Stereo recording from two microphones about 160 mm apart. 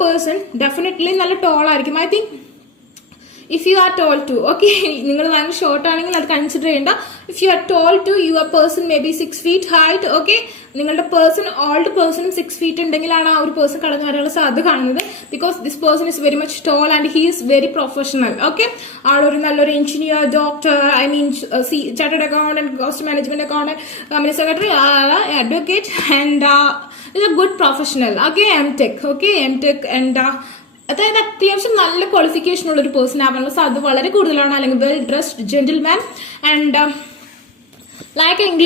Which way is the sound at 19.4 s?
45° left (ahead or behind).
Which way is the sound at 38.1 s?
40° left (ahead or behind).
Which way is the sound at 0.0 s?
45° left (ahead or behind).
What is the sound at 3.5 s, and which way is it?
A woman's voice, 45° left (ahead or behind).